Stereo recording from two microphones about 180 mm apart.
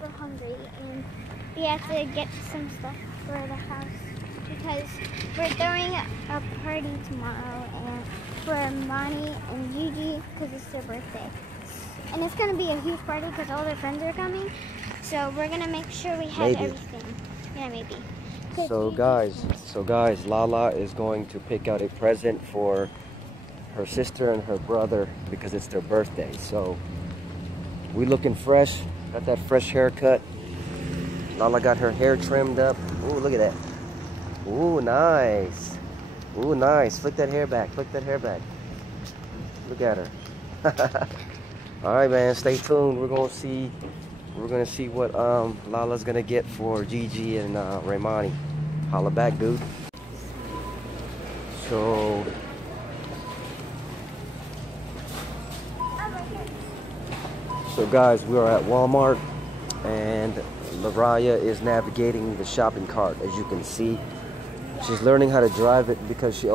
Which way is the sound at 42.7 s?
15° right (ahead or behind).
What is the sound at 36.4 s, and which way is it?
Speech, 15° right (ahead or behind).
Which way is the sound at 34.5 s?
15° right (ahead or behind).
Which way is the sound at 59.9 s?
Centre (ahead or behind).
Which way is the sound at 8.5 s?
25° left (ahead or behind).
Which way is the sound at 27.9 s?
20° right (ahead or behind).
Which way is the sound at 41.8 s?
Centre (ahead or behind).